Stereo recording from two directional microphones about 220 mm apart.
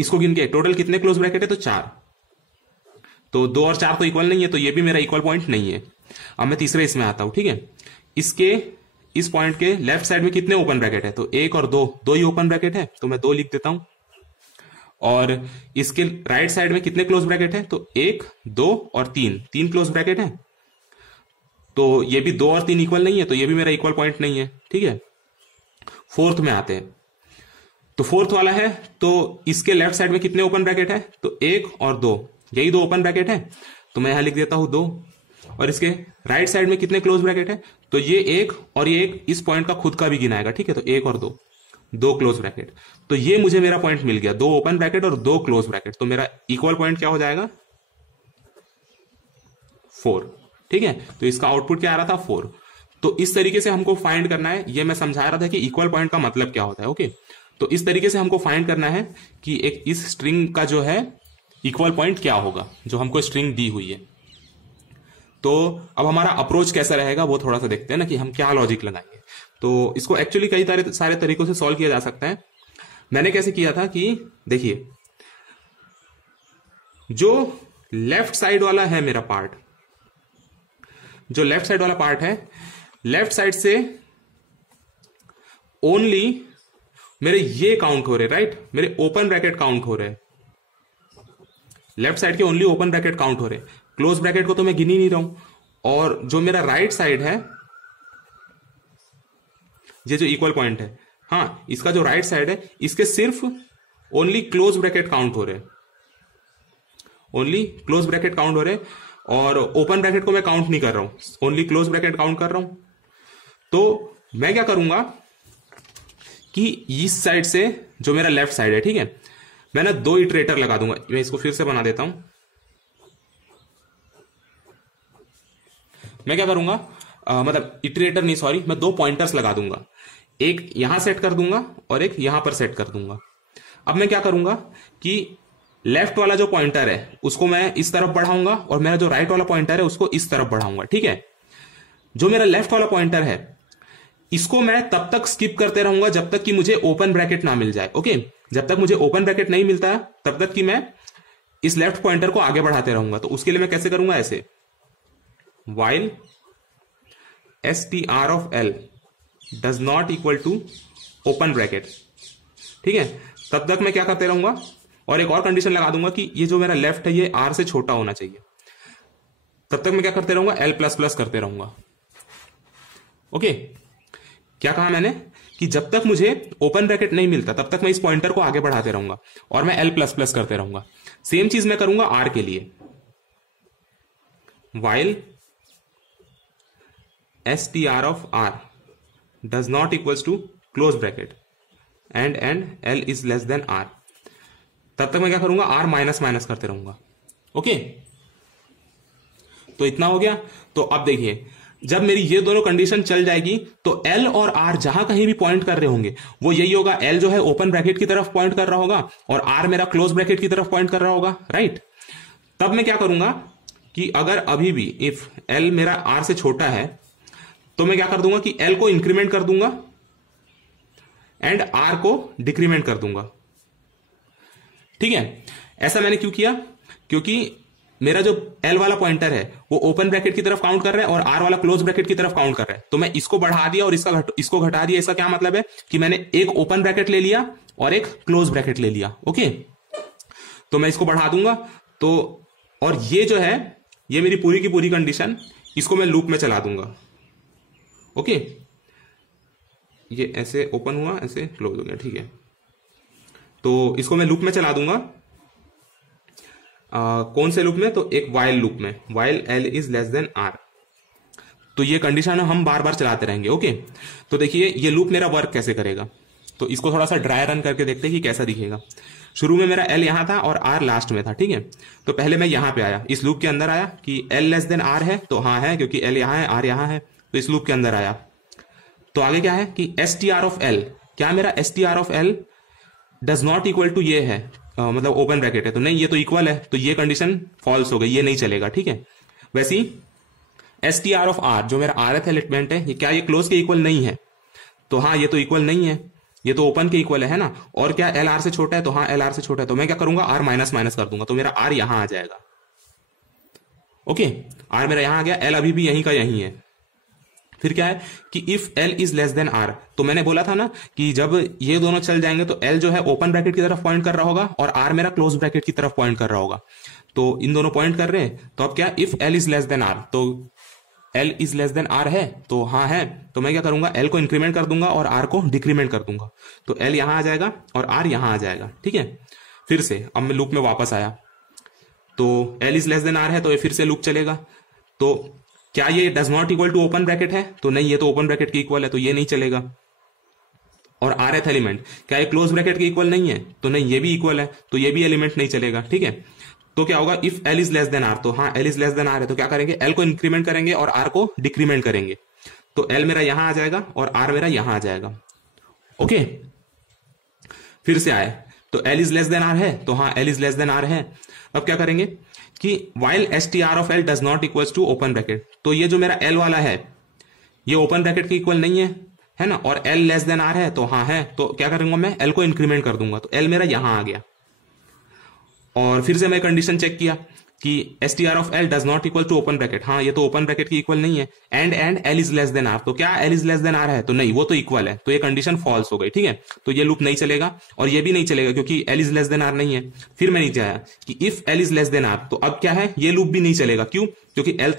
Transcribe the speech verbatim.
इसको गिन के टोटल कितने क्लोज ब्रैकेट है, तो चार, तो दो और चार तो इक्वल नहीं है, तो ये भी मेरा इक्वल पॉइंट नहीं है। अब मैं तीसरे इसमें आता हूं, ठीक है। इसके इस पॉइंट के लेफ्ट साइड में कितने ओपन ब्रैकेट है, तो एक और दो, दो ही ओपन ब्रैकेट है, तो मैं दो लिख देता हूं। और इसके राइट साइड में कितने क्लोज ब्रैकेट है, तो एक, दो और तीन, तीन क्लोज ब्रैकेट है, तो ये भी दो और तीन इक्वल नहीं है, तो ये भी मेरा इक्वल पॉइंट नहीं है, ठीक है। फोर्थ में आते हैं, तो फोर्थ वाला है, तो इसके लेफ्ट साइड में कितने ओपन ब्रैकेट है, तो एक और दो, यही दो ओपन ब्रैकेट है, तो मैं यहां लिख देता हूं दो। और इसके राइट साइड में कितने क्लोज ब्रैकेट है, तो ये एक और ये एक इस पॉइंट का खुद का भी गिनाएगा, ठीक है, तो एक और दो, दो क्लोज ब्रैकेट, तो ये मुझे मेरा पॉइंट मिल गया, दो ओपन ब्रैकेट और दो क्लोज ब्रैकेट, तो मेरा इक्वल पॉइंट क्या हो जाएगा, फोर, ठीक है। तो इसका आउटपुट क्या आ रहा था, फोर। तो इस तरीके से हमको फाइंड करना है, ये मैं समझा रहा था कि इक्वल पॉइंट का मतलब क्या होता है, ओके। तो इस तरीके से हमको फाइंड करना है कि एक इस स्ट्रिंग का जो है इक्वल पॉइंट क्या होगा, जो हमको स्ट्रिंग दी हुई है। तो अब हमारा अप्रोच कैसा रहेगा वो थोड़ा सा देखते हैं ना, कि हम क्या लॉजिक लगाएंगे। तो इसको एक्चुअली कई सारे सारे तरीकों से सॉल्व किया जा सकता है। मैंने कैसे किया था कि देखिए, जो लेफ्ट साइड वाला है मेरा पार्ट, जो लेफ्ट साइड वाला पार्ट है, लेफ्ट साइड से ओनली मेरे ये काउंट हो रहे, राइट, मेरे ओपन ब्रैकेट काउंट हो रहे, लेफ्ट साइड के ओनली ओपन ब्रैकेट काउंट हो रहे, क्लोज ब्रैकेट को तो मैं गिन ही नहीं रहा हूं। और जो मेरा राइट साइड है, ये जो इक्वल पॉइंट है, हाँ, इसका जो राइट साइड है, इसके सिर्फ ओनली क्लोज ब्रैकेट काउंट हो रहे, ओनली क्लोज ब्रैकेट काउंट हो रहे, और ओपन ब्रैकेट को मैं काउंट नहीं कर रहा हूं, ओनली क्लोज ब्रैकेट काउंट कर रहा हूं। तो मैं क्या करूंगा कि इस साइड से जो मेरा लेफ्ट साइड है, ठीक है, मैं ना दो इटरेटर लगा दूंगा। मैं इसको फिर से बना देता हूं। मैं क्या करूंगा, आ, मतलब इटरेटर नहीं, सॉरी, मैं दो पॉइंटर्स लगा दूंगा, एक यहां सेट कर दूंगा और एक यहां पर सेट कर दूंगा। अब मैं क्या करूंगा कि लेफ्ट वाला जो पॉइंटर है उसको मैं इस तरफ बढ़ाऊंगा और मेरा जो राइट वाला पॉइंटर है उसको इस तरफ बढ़ाऊंगा, ठीक है। जो मेरा लेफ्ट वाला पॉइंटर है इसको मैं तब तक स्किप करते रहूंगा जब तक कि मुझे ओपन ब्रैकेट ना मिल जाए, ओके। जब तक मुझे ओपन ब्रैकेट नहीं मिलता है तब तक कि मैं इस लेफ्ट पॉइंटर को आगे बढ़ाते रहूंगा। तो उसके लिए मैं कैसे करूंगा, ऐसे while str of l does not equal to open bracket, ठीक है, तब तक मैं क्या करते रहूंगा। और एक और कंडीशन लगा दूंगा कि ये जो मेरा लेफ्ट है ये r से छोटा होना चाहिए, तब तक मैं क्या करते रहूंगा, l प्लस प्लस करते रहूंगा, ओके। क्या कहा मैंने कि जब तक मुझे ओपन ब्रैकेट नहीं मिलता तब तक मैं इस पॉइंटर को आगे बढ़ाते रहूंगा और मैं l प्लस प्लस करते रहूंगा। सेम चीज मैं करूंगा r के लिए, while str of r does not equals to close bracket and and l is less than r, तब तक मैं क्या करूंगा, r माइनस माइनस करते रहूंगा, ओके। तो इतना हो गया। तो अब देखिए, जब मेरी ये दोनों कंडीशन चल जाएगी तो L और R जहां कहीं भी पॉइंट कर रहे होंगे वो यही होगा, L जो है ओपन ब्रैकेट की तरफ पॉइंट कर रहा होगा और R मेरा क्लोज ब्रैकेट की तरफ पॉइंट कर रहा होगा, राइट। तब मैं क्या करूंगा कि अगर अभी भी इफ L मेरा R से छोटा है तो मैं क्या कर दूंगा कि L को इंक्रीमेंट कर दूंगा एंड R को डिक्रीमेंट कर दूंगा, ठीक है। ऐसा मैंने क्यों किया, क्योंकि मेरा जो L वाला पॉइंटर है वो ओपन ब्रैकेट की तरफ काउंट कर रहा है और R वाला क्लोज ब्रैकेट की तरफ काउंट कर रहा है। तो मैं इसको बढ़ा दिया और इसका घट, इसको घटा दिया। इसका क्या मतलब है कि मैंने एक ओपन ब्रैकेट ले लिया और एक क्लोज ब्रैकेट ले लिया, ओके। तो मैं इसको बढ़ा दूंगा। तो और ये जो है ये मेरी पूरी की पूरी कंडीशन, इसको मैं लूप में चला दूंगा, ओके। ये ऐसे ओपन हुआ, ऐसे क्लोज हो गया, ठीक है। तो इसको मैं लूप में चला दूंगा। आ, कौन से लूप में, तो एक वाइल लूप में, while L is less than R। तो ये कंडीशन हम बार बार चलाते रहेंगे, ओके। तो देखिए ये लूप मेरा वर्क कैसे करेगा, तो इसको थोड़ा सा ड्राई रन करके देखते हैं कि कैसा दिखेगा। शुरू में मेरा L यहां था और R लास्ट में था, ठीक है। तो पहले मैं यहां पे आया, इस लूप के अंदर आया कि L लेस देन R है, तो हाँ है क्योंकि L यहां है, R यहां है, तो इस लूप के अंदर आया। तो आगे क्या है कि S T R of L, क्या मेरा S T R of L does not equal to ये है, Uh, मतलब ओपन ब्रैकेट है, तो नहीं ये तो इक्वल है, तो ये कंडीशन फॉल्स हो गई, ये नहीं चलेगा, ठीक है। वैसे ही S T R of R जो मेरा आरथ एलिमेंट है, ये क्या ये क्लोज के इक्वल नहीं है, तो हाँ ये तो इक्वल नहीं है, ये तो ओपन के इक्वल है ना। और क्या L R से छोटा है, तो हाँ L R से छोटा है, तो मैं क्या करूंगा R माइनस माइनस कर दूंगा, तो मेरा R यहां आ जाएगा, ओके। R मेरा यहां आ गया, L अभी भी यहीं का यहीं है। फिर क्या है कि if L is less than R, तो मैंने बोला था ना कि जब ये दोनों चल जाएंगे तो L जो है ओपन ब्रैकेट की तरफ पॉइंट कर रहा होगा और R मेरा क्लोज ब्रैकेट की तरफ पॉइंट कर रहा होगा। तो इन दोनों पॉइंट कर रहे हैं, तो अब क्या if L is less than R, तो L is less than R है, तो हाँ है, तो मैं क्या करूंगा L को इंक्रीमेंट कर दूंगा और R को डिक्रीमेंट कर दूंगा, तो L यहां आ जाएगा और R यहां आ जाएगा, ठीक है। फिर से अब मैं लूप में वापस आया, तो L is less than R है, तो ये फिर से लूप चलेगा। तो क्या ये does not equal to open bracket है, तो नहीं ये तो ओपन ब्रैकेट के इक्वल है, तो ये नहीं चलेगा। और आरथ एलिमेंट क्या ये क्लोज ब्रैकेट के इक्वल नहीं है, तो नहीं ये भी इक्वल है, तो ये भी एलिमेंट नहीं चलेगा, ठीक है। तो क्या होगा if L is less than R, तो हाँ L is less than R है, तो क्या करेंगे L को इंक्रीमेंट करेंगे और R को डिक्रीमेंट करेंगे, तो L मेरा यहां आ जाएगा और R मेरा यहां आ जाएगा, ओके। फिर से आए तो L is less than R है, तो हाँ L is less than R है। अब क्या करेंगे कि while str of L does not equals to open bracket, तो ये जो मेरा L वाला है ये ओपन ब्रैकेट के इक्वल नहीं है, है ना, और L लेस देन R है, तो हाँ है, तो क्या करूंगा मैं L को इंक्रीमेंट कर दूंगा, तो L मेरा यहां आ गया। और फिर से मैं कंडीशन चेक किया कि str of L does not equal to open bracket, हाँ ये तो ओपन ब्रैकेट के इक्वल नहीं है, and and L is less than R, तो क्या L is less than R है, तो नहीं वो तो इक्वल है, तो ये कंडीशन फॉल्स हो गई, ठीक है। तो ये लूप नहीं चलेगा और ये भी नहीं चलेगा क्योंकि L is less than R नहीं है। फिर मैं नीचे आया कि if L is less than R, तो अब क्या है ये लूप भी नहीं चलेगा, क्यों, क्योंकि L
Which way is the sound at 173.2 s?
35° right (ahead or behind).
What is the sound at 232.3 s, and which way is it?
Speech, 45° right (ahead or behind).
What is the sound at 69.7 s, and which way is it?
A man's voice, 45° right (ahead or behind).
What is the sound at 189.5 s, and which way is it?
A man's voice, 45° right (ahead or behind).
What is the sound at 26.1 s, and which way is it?
Speech, 45° right (ahead or behind).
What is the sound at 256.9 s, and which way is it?
Speech, 45° right (ahead or behind).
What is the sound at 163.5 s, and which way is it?
Speech, 45° right (ahead or behind).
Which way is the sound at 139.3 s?
50° right (ahead or behind).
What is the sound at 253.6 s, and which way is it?
Speech, 50° right (ahead or behind).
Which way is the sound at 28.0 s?
45° right (ahead or behind).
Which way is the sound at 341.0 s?
45° right (ahead or behind).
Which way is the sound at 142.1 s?
45° right (ahead or behind).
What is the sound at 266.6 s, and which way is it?
Speech, 30° right (ahead or behind).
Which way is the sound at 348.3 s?
50° right (ahead or behind).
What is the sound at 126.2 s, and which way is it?
A man's voice, 30° right (ahead or behind).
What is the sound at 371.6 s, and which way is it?
Speech, 45° right (ahead or behind).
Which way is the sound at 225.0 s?
35° right (ahead or behind).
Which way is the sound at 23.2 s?
45° right (ahead or behind).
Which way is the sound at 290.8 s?
40° right (ahead or behind).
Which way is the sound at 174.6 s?
50° right (ahead or behind).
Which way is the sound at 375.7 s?
45° right (ahead or behind).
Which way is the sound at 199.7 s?
40° right (ahead or behind).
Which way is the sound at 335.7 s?
45° right (ahead or behind).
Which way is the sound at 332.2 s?
50° right (ahead or behind).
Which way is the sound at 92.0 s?
45° right (ahead or behind).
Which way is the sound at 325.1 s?
45° right (ahead or behind).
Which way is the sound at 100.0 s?
45° right (ahead or behind).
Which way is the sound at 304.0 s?
35° right (ahead or behind).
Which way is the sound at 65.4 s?
35° right (ahead or behind).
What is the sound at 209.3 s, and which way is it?
A man's voice, 40° right (ahead or behind).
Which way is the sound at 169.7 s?
45° right (ahead or behind).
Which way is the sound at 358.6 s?
50° right (ahead or behind).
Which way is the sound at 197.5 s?
25° right (ahead or behind).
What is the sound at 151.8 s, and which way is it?
Speech, 45° right (ahead or behind).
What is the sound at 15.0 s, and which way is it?
Speech, 35° right (ahead or behind).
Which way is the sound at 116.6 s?
45° right (ahead or behind).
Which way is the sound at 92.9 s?
45° right (ahead or behind).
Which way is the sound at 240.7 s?
45° right (ahead or behind).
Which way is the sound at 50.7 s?
50° right (ahead or behind).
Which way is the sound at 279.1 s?
45° right (ahead or behind).